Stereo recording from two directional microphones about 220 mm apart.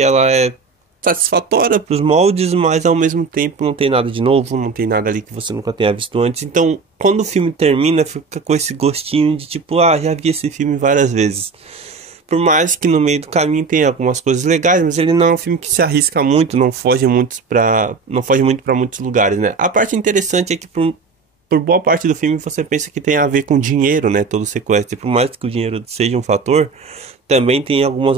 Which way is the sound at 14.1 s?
35° right (ahead or behind).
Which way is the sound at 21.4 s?
45° right (ahead or behind).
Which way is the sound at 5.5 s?
20° right (ahead or behind).